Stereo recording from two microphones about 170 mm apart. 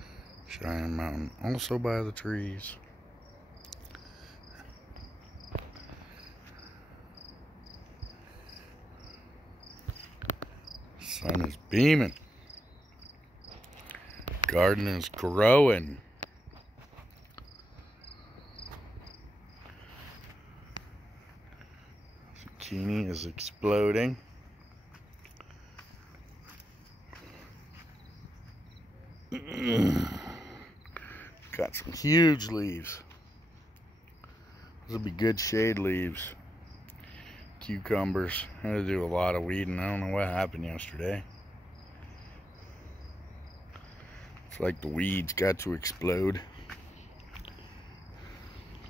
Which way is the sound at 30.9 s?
10° left (ahead or behind).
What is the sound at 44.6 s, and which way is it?
Speech, 10° left (ahead or behind).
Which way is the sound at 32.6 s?
15° left (ahead or behind).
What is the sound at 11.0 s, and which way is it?
Cricket, centre (ahead or behind).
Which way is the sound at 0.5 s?
5° right (ahead or behind).